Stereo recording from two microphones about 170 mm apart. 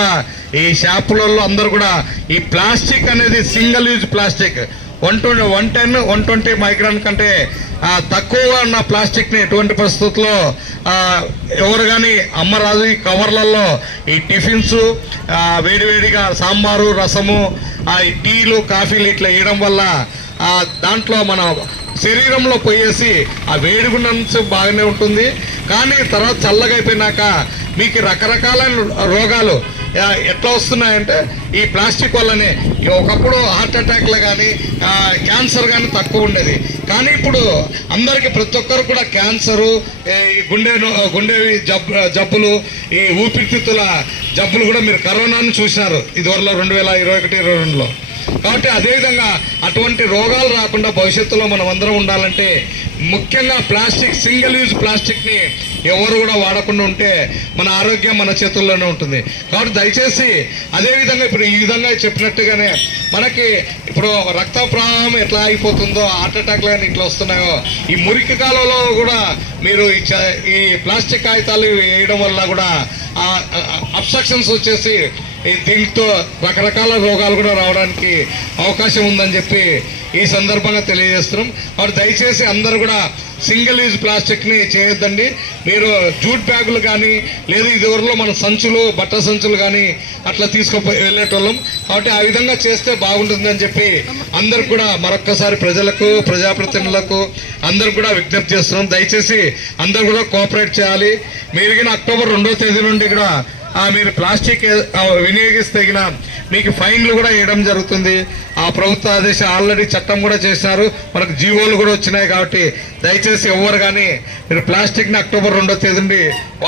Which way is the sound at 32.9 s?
25° left (ahead or behind).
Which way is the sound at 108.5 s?
50° left (ahead or behind).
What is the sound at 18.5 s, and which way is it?
A man's voice, 25° left (ahead or behind).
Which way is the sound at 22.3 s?
25° left (ahead or behind).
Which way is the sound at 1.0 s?
25° left (ahead or behind).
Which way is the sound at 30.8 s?
40° left (ahead or behind).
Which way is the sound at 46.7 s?
20° left (ahead or behind).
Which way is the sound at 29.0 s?
35° left (ahead or behind).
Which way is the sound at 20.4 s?
35° left (ahead or behind).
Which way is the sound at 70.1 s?
25° left (ahead or behind).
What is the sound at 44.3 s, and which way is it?
A man's voice, 25° left (ahead or behind).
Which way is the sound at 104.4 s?
45° left (ahead or behind).